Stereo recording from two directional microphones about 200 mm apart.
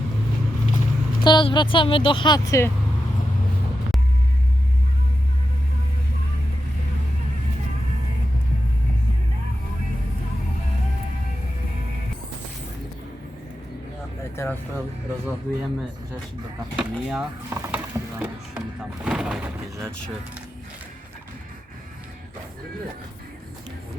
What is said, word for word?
Teraz wracamy do chaty. Teraz rozładujemy rzeczy do Katamia. Musimy tam poprawić takie rzeczy.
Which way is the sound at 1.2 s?
25° left (ahead or behind).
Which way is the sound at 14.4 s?
15° left (ahead or behind).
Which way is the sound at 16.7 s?
5° right (ahead or behind).